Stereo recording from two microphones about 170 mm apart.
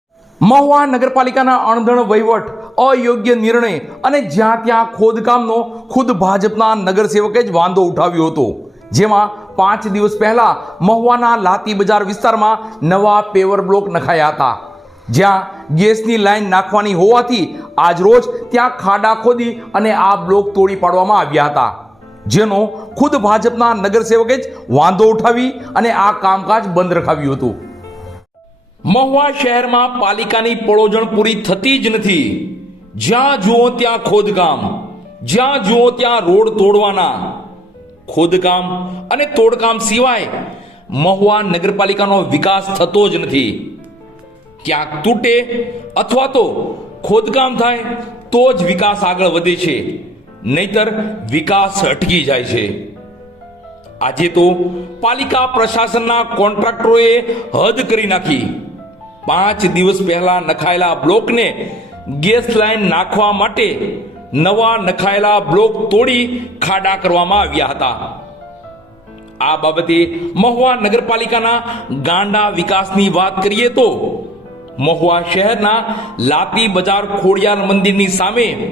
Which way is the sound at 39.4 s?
35° left (ahead or behind).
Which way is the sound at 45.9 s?
35° left (ahead or behind).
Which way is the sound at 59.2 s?
40° left (ahead or behind).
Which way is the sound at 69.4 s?
35° left (ahead or behind).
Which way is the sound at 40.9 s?
25° left (ahead or behind).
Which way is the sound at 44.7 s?
35° left (ahead or behind).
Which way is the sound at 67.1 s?
35° left (ahead or behind).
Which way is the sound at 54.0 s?
45° left (ahead or behind).